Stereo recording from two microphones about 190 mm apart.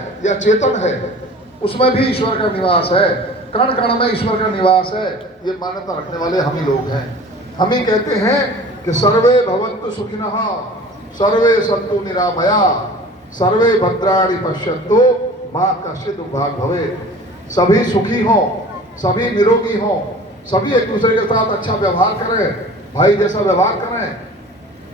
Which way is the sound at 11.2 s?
20° left (ahead or behind).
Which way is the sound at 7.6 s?
20° left (ahead or behind).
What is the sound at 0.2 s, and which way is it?
A man's voice, 40° left (ahead or behind).